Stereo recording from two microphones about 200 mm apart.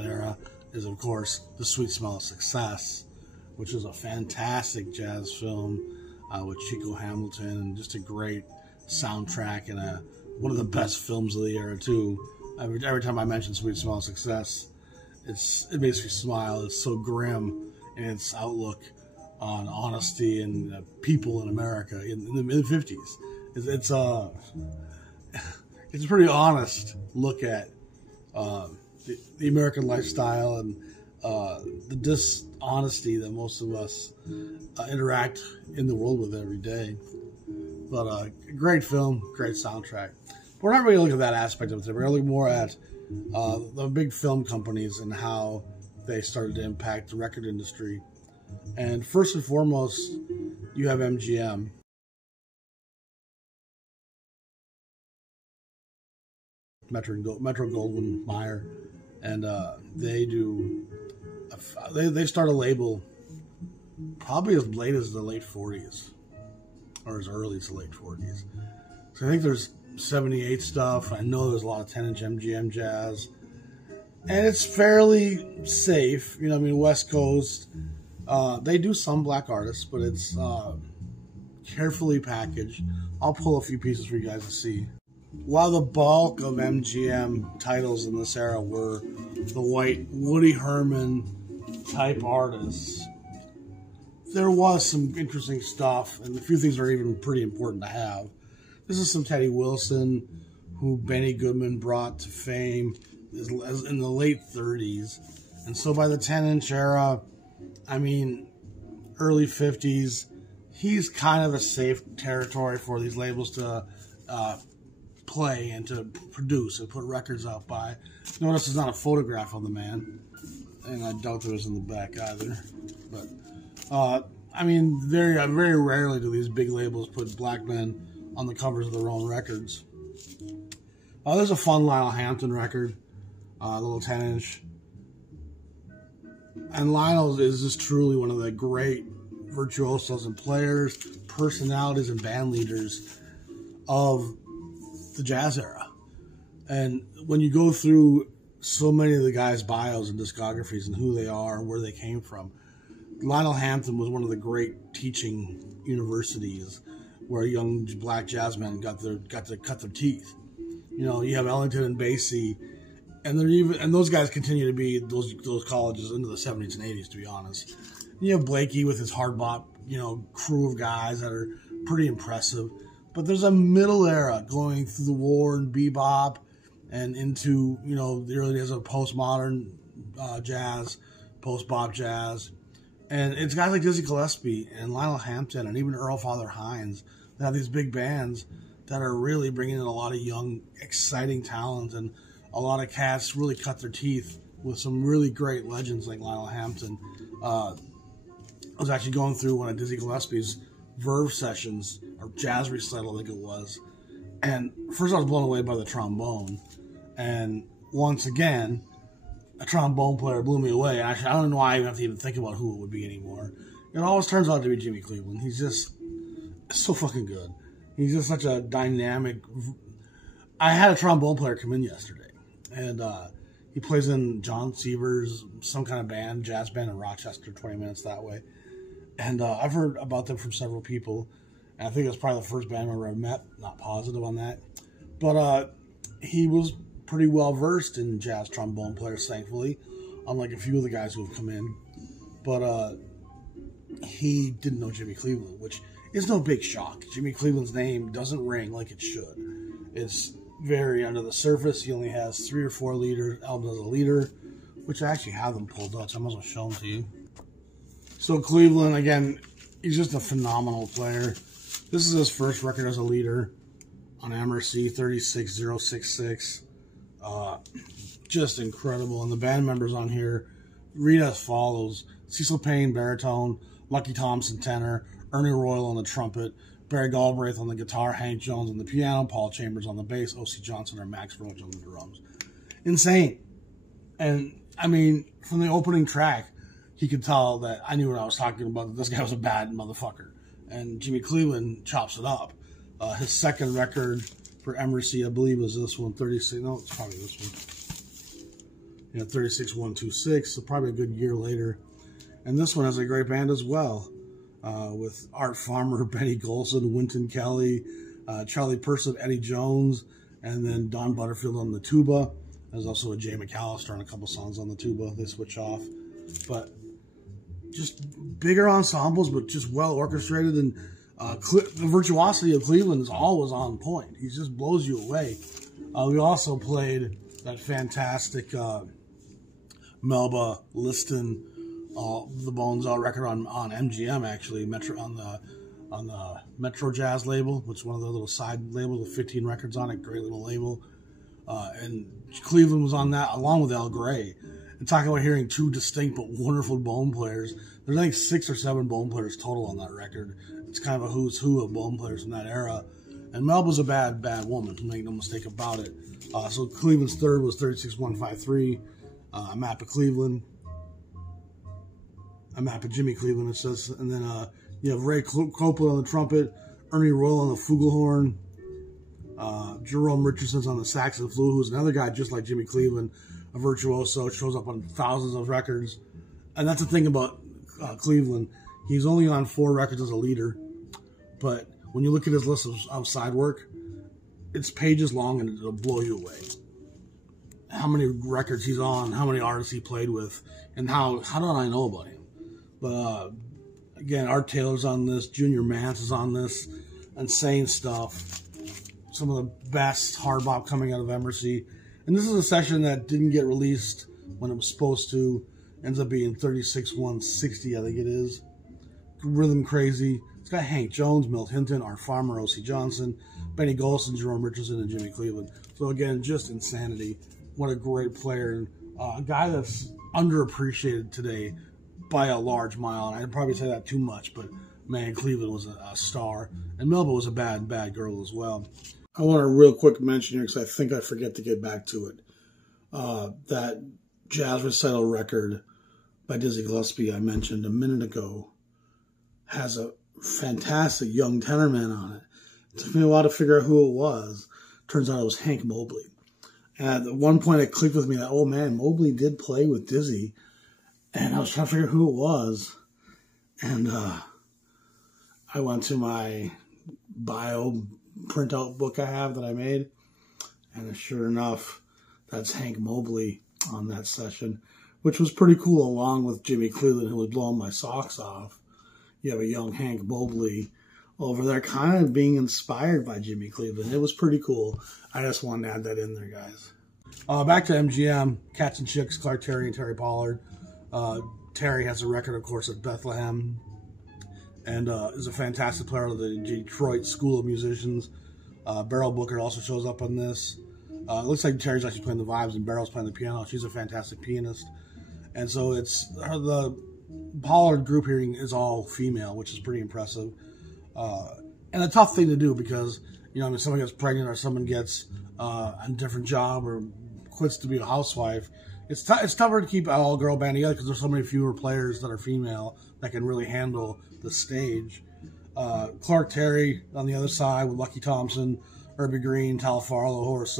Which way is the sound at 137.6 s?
Centre (ahead or behind).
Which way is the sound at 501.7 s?
10° right (ahead or behind).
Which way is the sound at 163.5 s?
Centre (ahead or behind).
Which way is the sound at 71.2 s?
10° right (ahead or behind).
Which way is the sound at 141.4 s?
Centre (ahead or behind).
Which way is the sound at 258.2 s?
15° right (ahead or behind).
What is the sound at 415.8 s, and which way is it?
Speech, 10° right (ahead or behind).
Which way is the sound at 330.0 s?
Centre (ahead or behind).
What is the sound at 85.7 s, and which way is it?
Speech, centre (ahead or behind).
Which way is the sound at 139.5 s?
20° right (ahead or behind).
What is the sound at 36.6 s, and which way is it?
Speech, centre (ahead or behind).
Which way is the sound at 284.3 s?
5° right (ahead or behind).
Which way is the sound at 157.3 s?
Centre (ahead or behind).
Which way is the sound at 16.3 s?
5° right (ahead or behind).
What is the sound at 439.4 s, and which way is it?
Speech, 10° right (ahead or behind).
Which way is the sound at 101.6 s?
5° left (ahead or behind).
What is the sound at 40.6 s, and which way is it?
Speech, 5° right (ahead or behind).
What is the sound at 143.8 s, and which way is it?
Speech, centre (ahead or behind).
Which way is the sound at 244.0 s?
5° right (ahead or behind).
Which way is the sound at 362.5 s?
15° right (ahead or behind).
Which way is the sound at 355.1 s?
Centre (ahead or behind).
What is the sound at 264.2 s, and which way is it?
Speech, 20° right (ahead or behind).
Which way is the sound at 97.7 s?
Centre (ahead or behind).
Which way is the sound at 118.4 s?
Centre (ahead or behind).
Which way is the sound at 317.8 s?
15° right (ahead or behind).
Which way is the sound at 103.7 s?
Centre (ahead or behind).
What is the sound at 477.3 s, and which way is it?
A man's voice, 10° right (ahead or behind).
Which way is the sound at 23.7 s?
5° right (ahead or behind).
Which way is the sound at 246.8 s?
5° right (ahead or behind).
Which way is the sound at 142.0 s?
Centre (ahead or behind).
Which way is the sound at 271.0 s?
Centre (ahead or behind).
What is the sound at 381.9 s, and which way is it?
Speech, 10° right (ahead or behind).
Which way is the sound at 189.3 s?
Centre (ahead or behind).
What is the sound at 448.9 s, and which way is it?
Speech, 30° right (ahead or behind).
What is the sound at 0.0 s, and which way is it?
A man's voice, 10° right (ahead or behind).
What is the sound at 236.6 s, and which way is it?
Speech, 5° right (ahead or behind).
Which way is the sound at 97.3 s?
15° left (ahead or behind).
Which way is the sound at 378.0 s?
15° right (ahead or behind).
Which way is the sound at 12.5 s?
5° right (ahead or behind).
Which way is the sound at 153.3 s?
Centre (ahead or behind).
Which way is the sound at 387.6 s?
10° right (ahead or behind).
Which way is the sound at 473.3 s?
5° right (ahead or behind).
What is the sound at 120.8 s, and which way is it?
A man's voice, 5° left (ahead or behind).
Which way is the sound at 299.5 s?
20° right (ahead or behind).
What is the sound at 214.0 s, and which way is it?
Speech, 5° right (ahead or behind).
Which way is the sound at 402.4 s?
5° right (ahead or behind).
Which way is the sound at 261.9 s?
Centre (ahead or behind).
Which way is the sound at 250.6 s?
10° right (ahead or behind).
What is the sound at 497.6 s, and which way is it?
Speech, 10° right (ahead or behind).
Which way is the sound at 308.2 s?
10° right (ahead or behind).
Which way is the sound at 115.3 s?
5° right (ahead or behind).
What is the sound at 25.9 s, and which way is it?
Speech, 5° right (ahead or behind).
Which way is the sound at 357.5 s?
10° right (ahead or behind).